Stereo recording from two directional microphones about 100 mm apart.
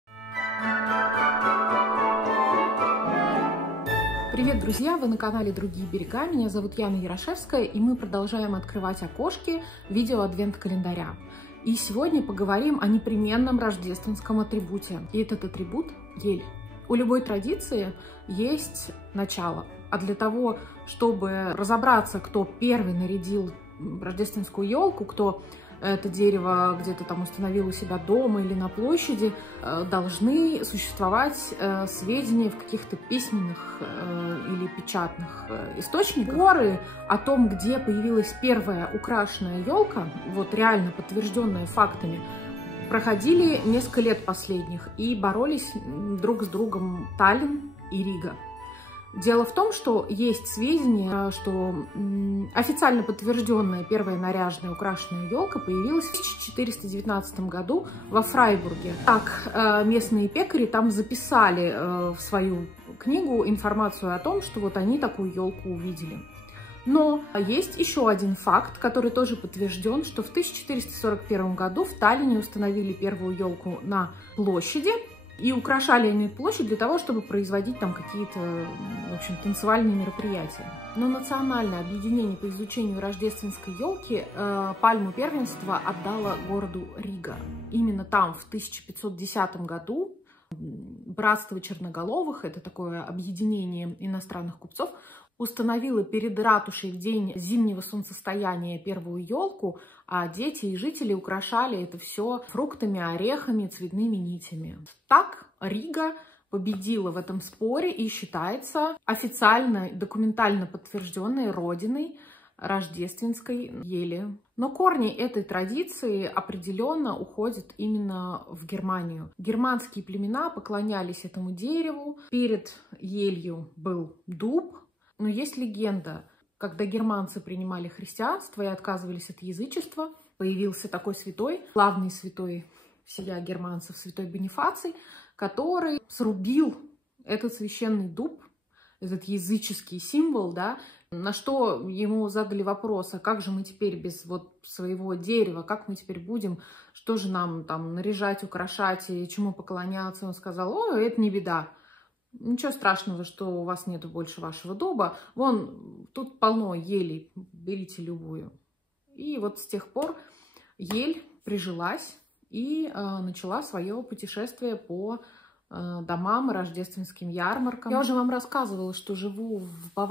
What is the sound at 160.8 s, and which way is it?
Speech, 20° left (ahead or behind).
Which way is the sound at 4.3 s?
35° left (ahead or behind).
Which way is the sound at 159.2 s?
25° left (ahead or behind).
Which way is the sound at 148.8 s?
25° left (ahead or behind).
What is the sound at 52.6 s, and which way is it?
Speech, 30° left (ahead or behind).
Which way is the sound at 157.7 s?
35° left (ahead or behind).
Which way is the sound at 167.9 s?
45° left (ahead or behind).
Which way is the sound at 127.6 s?
20° left (ahead or behind).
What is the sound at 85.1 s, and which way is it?
Speech, 25° left (ahead or behind).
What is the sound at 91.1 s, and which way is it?
Speech, 20° left (ahead or behind).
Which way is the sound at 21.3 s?
30° left (ahead or behind).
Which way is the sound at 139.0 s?
30° left (ahead or behind).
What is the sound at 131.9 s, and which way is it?
A woman's voice, 40° left (ahead or behind).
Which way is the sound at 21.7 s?
25° left (ahead or behind).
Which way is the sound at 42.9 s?
30° left (ahead or behind).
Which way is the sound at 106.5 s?
20° left (ahead or behind).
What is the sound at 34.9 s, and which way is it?
Speech, 20° left (ahead or behind).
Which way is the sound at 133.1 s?
25° left (ahead or behind).